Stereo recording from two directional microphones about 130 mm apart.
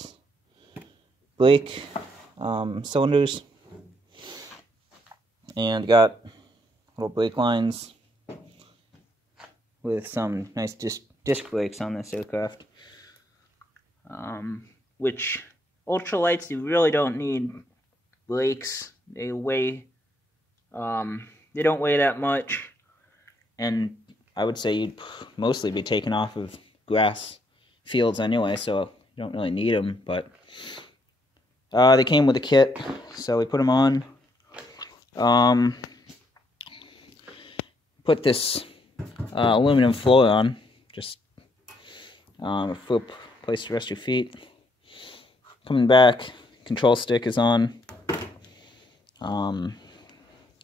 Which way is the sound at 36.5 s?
40° left (ahead or behind).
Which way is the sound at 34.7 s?
30° left (ahead or behind).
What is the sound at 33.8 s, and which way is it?
Speech, 30° left (ahead or behind).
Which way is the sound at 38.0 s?
45° left (ahead or behind).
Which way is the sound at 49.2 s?
35° left (ahead or behind).